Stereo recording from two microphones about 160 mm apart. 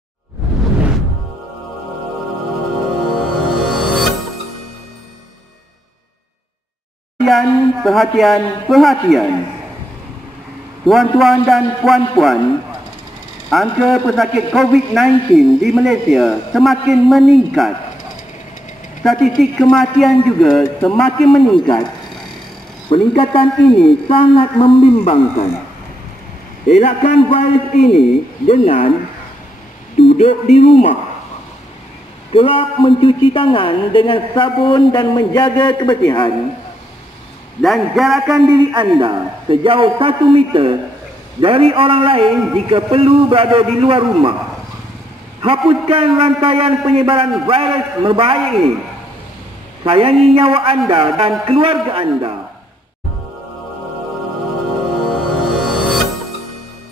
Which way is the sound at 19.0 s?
Centre (ahead or behind).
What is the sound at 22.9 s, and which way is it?
A woman's voice, 35° left (ahead or behind).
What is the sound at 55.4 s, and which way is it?
Music, centre (ahead or behind).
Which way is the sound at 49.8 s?
35° right (ahead or behind).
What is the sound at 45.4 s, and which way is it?
A man's voice, 35° right (ahead or behind).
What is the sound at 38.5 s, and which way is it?
A man's voice, 30° right (ahead or behind).